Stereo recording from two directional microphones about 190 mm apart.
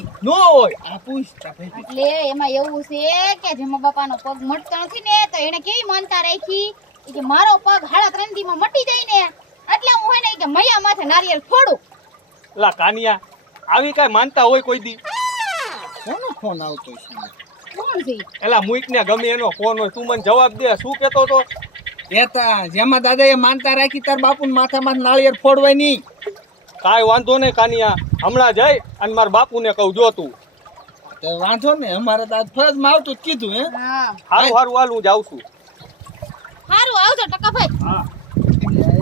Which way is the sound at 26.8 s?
30° left (ahead or behind).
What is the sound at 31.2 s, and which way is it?
Speech, 40° left (ahead or behind).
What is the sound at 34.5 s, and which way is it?
Speech, 20° left (ahead or behind).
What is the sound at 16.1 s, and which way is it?
A child's voice, 40° left (ahead or behind).